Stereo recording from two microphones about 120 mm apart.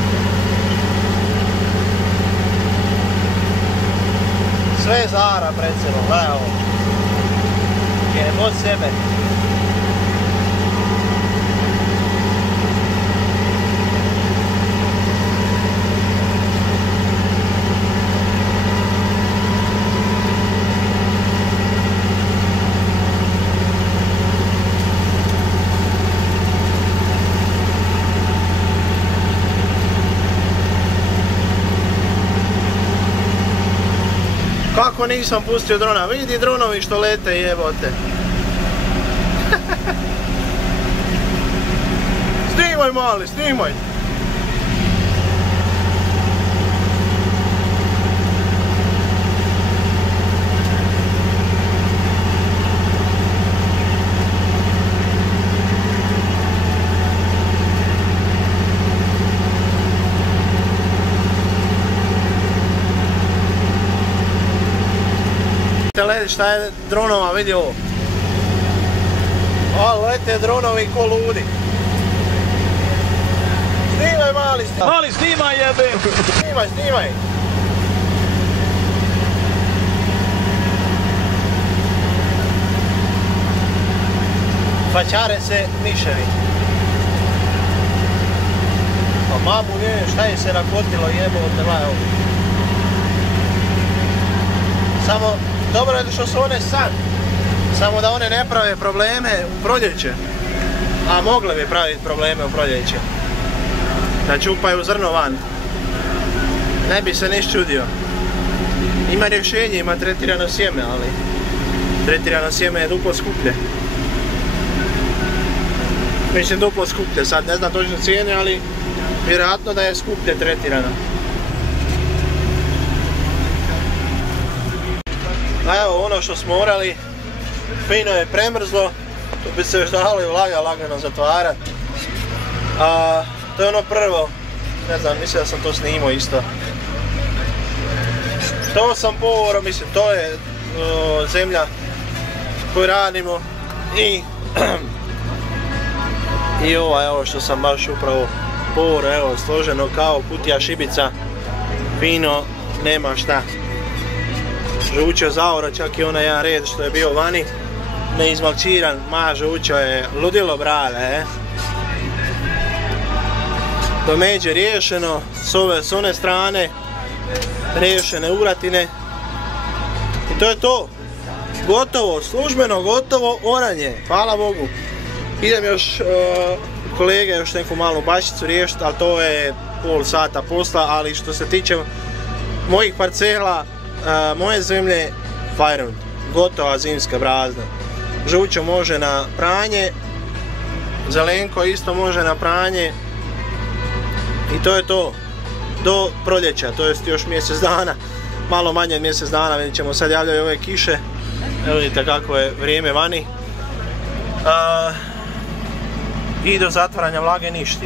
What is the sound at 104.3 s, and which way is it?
Speech, 5° right (ahead or behind).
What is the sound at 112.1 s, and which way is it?
Speech, 15° right (ahead or behind).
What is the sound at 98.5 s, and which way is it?
Speech, 25° right (ahead or behind).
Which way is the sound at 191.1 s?
5° right (ahead or behind).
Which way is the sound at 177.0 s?
20° right (ahead or behind).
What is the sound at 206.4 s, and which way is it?
Speech, 25° right (ahead or behind).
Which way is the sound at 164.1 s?
20° right (ahead or behind).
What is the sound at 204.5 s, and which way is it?
Speech, 10° right (ahead or behind).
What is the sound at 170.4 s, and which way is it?
Speech, 10° right (ahead or behind).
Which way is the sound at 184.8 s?
25° right (ahead or behind).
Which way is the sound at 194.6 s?
15° right (ahead or behind).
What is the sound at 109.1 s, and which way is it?
Speech, 20° right (ahead or behind).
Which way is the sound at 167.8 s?
5° right (ahead or behind).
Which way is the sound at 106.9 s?
10° right (ahead or behind).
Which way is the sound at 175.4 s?
5° left (ahead or behind).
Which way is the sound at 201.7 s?
10° right (ahead or behind).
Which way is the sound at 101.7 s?
5° right (ahead or behind).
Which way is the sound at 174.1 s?
5° right (ahead or behind).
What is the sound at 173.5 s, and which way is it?
Speech, 25° right (ahead or behind).